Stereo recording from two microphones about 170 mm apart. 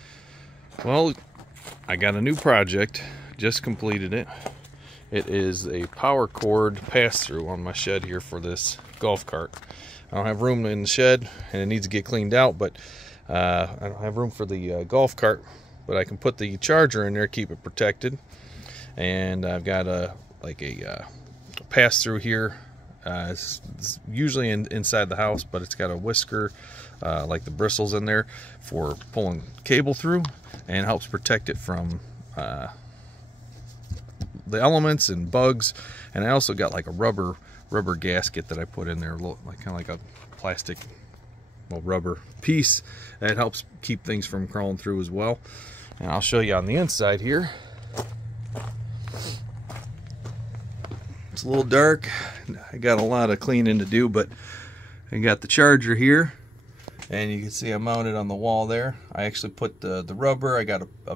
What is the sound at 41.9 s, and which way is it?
Speech, 10° left (ahead or behind).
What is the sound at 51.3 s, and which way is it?
Speech, centre (ahead or behind).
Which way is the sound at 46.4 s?
10° right (ahead or behind).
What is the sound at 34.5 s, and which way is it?
Speech, 10° left (ahead or behind).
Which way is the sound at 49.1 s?
25° right (ahead or behind).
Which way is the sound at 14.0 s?
10° right (ahead or behind).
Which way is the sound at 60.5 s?
Centre (ahead or behind).